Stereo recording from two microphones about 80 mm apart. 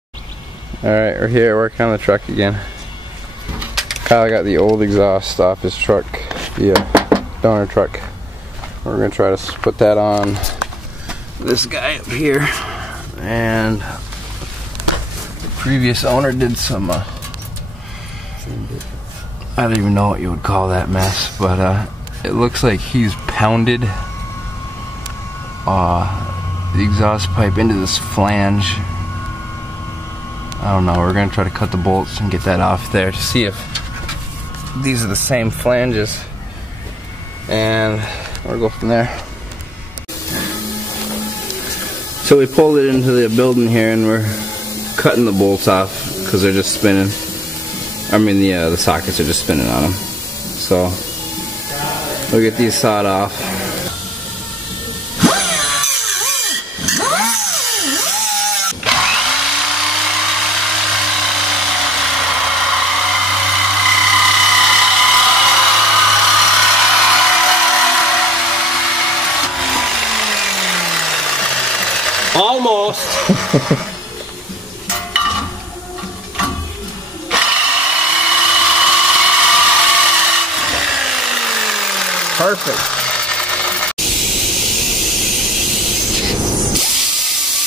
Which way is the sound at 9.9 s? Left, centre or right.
Centre.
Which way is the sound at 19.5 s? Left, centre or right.
Centre.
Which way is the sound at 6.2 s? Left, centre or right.
Centre.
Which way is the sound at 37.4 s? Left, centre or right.
Centre.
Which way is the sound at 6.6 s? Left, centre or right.
Right.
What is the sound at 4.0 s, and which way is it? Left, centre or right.
Speech, right.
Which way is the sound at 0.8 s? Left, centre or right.
Right.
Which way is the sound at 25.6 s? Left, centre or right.
Centre.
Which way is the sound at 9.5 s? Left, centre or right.
Centre.